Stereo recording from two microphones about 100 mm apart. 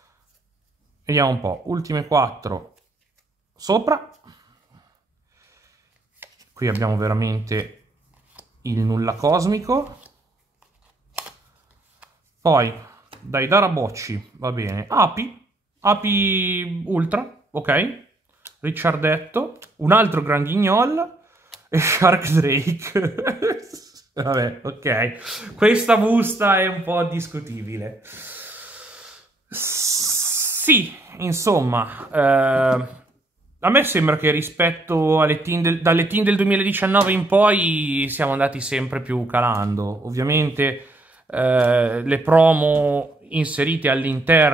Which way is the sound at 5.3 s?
30° right (ahead or behind).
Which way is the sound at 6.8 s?
35° right (ahead or behind).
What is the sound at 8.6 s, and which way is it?
Speech, 35° right (ahead or behind).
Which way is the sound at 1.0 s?
35° right (ahead or behind).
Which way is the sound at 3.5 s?
40° right (ahead or behind).